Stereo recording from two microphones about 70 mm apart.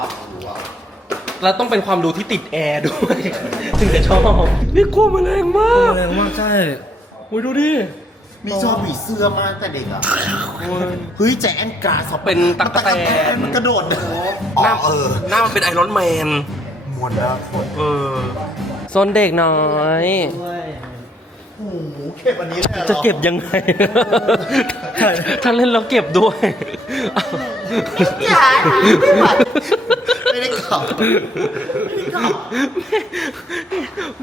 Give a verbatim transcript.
เราต้องเป็นความรู้ที่ติดแอร์ด้วยถึงจะชอบนี่กลัวแมลงมากแมลงมากใช่โอ้ยดูดิมีชอบผีเสื้อมากแต่เด็กอ่ะเฮ้ยแจนกาสเป็นตั๊กแตนมันกระโดดหน้าเออหน้ามันเป็นไอรอนแมนมวนนะเออโซนเด็กน้อยโอ้โหเก็บอันนี้เลยจะเก็บยังไงถ้าเล่นแล้วเก็บด้วยไม่ได้ขับไม่ได้ขับ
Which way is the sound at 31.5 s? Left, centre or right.
Right.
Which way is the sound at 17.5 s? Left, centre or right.
Centre.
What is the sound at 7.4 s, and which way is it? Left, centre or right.
A man's voice, centre.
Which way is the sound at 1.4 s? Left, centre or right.
Centre.